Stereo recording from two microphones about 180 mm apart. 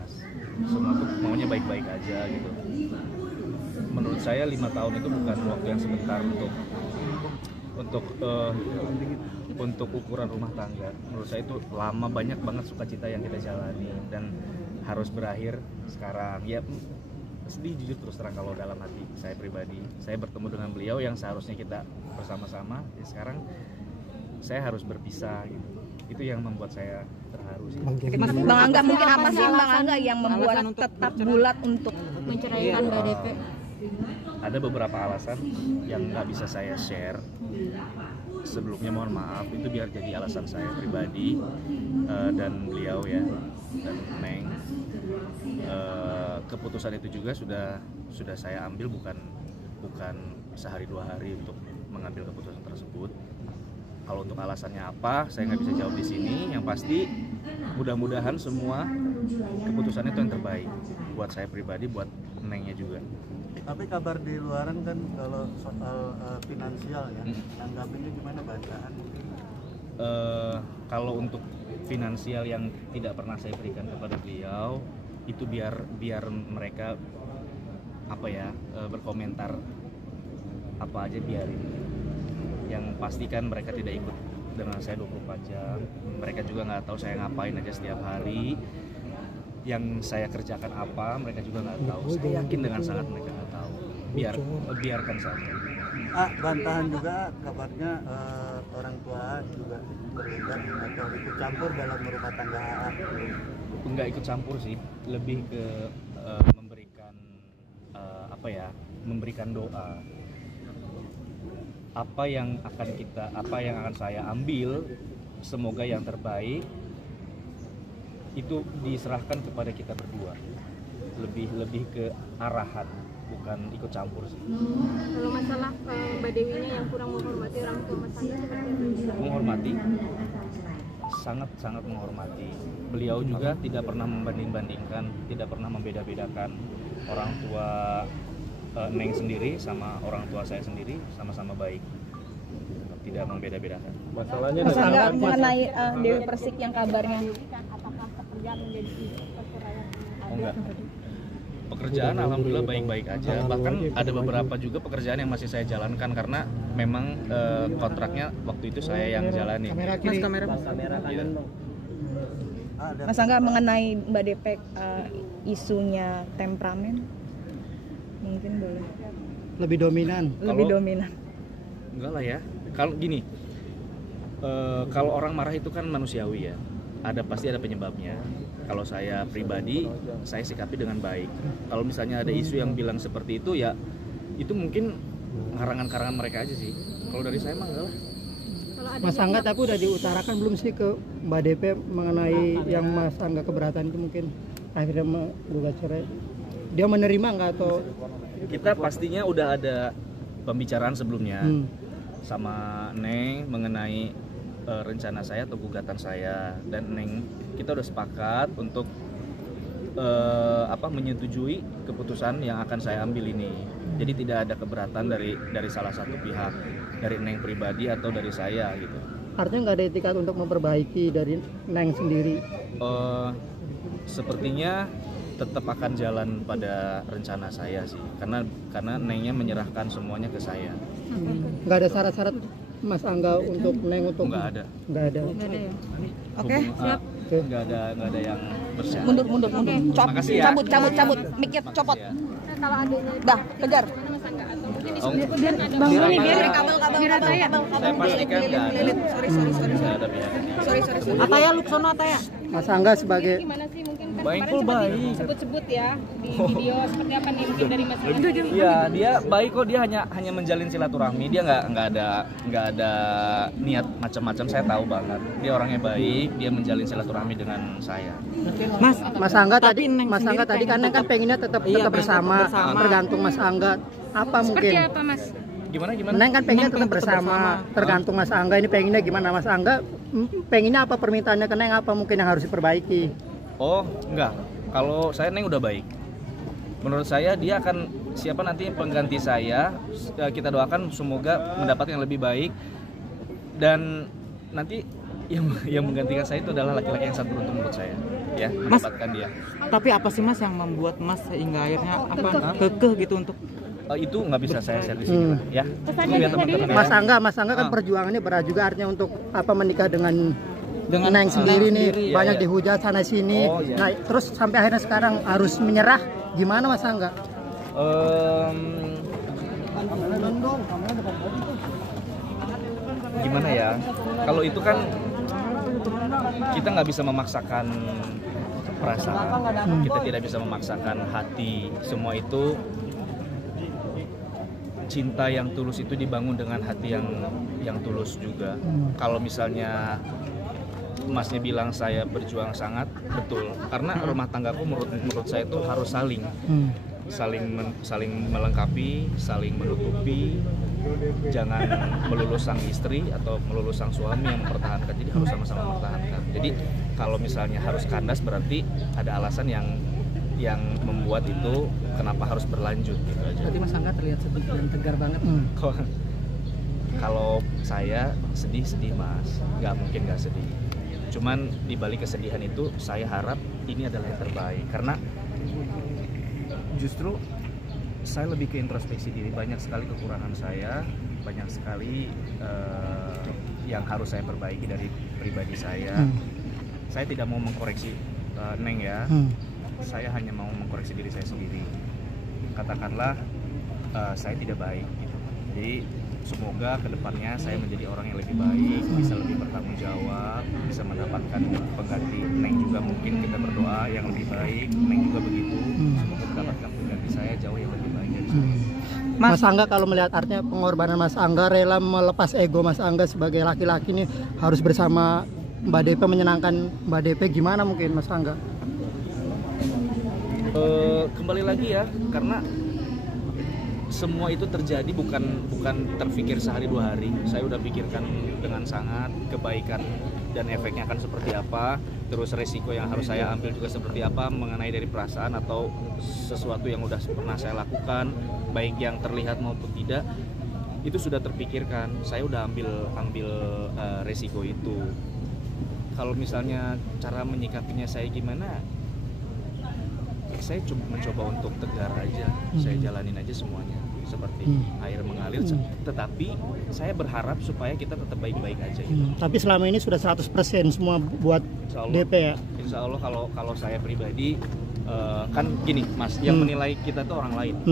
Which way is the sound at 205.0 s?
5° left (ahead or behind).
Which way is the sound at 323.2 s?
15° right (ahead or behind).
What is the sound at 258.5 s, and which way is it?
Speech, 10° right (ahead or behind).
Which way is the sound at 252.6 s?
15° right (ahead or behind).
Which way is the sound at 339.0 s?
Centre (ahead or behind).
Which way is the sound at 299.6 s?
40° left (ahead or behind).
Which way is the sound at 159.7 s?
50° left (ahead or behind).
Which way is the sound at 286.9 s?
Centre (ahead or behind).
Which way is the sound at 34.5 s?
10° right (ahead or behind).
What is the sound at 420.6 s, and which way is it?
Speech, 5° right (ahead or behind).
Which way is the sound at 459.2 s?
40° right (ahead or behind).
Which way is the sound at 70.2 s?
5° right (ahead or behind).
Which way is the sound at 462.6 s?
5° right (ahead or behind).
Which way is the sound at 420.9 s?
5° right (ahead or behind).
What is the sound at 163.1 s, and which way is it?
Speech, 45° right (ahead or behind).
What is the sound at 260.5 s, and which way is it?
A man's voice, 5° left (ahead or behind).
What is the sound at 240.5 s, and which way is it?
Speech, 45° right (ahead or behind).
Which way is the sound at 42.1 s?
5° right (ahead or behind).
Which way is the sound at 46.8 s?
5° right (ahead or behind).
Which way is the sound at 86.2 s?
Centre (ahead or behind).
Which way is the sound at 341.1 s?
5° right (ahead or behind).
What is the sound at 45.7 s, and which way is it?
Music, 10° right (ahead or behind).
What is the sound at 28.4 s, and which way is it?
Speech, 55° right (ahead or behind).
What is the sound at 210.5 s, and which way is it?
Speech, 5° left (ahead or behind).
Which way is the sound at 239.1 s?
30° right (ahead or behind).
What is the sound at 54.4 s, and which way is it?
Speech, centre (ahead or behind).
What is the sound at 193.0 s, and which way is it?
Speech, 50° right (ahead or behind).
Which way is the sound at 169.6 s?
40° right (ahead or behind).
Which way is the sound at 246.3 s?
60° right (ahead or behind).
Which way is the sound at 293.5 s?
Centre (ahead or behind).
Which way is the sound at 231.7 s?
30° right (ahead or behind).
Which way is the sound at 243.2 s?
25° right (ahead or behind).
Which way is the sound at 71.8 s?
5° right (ahead or behind).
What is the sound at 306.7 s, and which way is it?
Speech, 15° right (ahead or behind).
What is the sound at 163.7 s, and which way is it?
A woman's voice, 45° right (ahead or behind).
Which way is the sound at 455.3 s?
Centre (ahead or behind).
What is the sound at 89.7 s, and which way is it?
Speech, centre (ahead or behind).